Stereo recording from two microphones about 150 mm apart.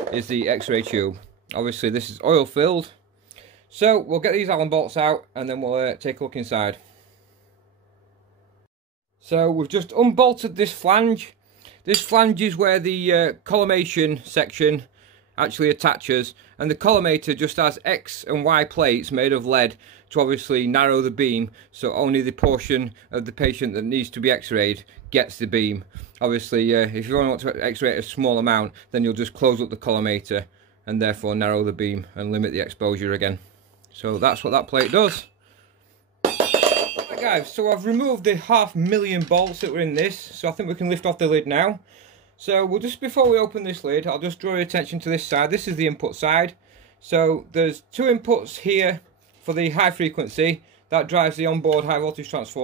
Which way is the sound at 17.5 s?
65° right (ahead or behind).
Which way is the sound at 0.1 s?
50° right (ahead or behind).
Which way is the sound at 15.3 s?
65° right (ahead or behind).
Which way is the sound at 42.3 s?
60° right (ahead or behind).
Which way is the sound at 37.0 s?
60° right (ahead or behind).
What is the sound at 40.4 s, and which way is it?
Speech, 50° right (ahead or behind).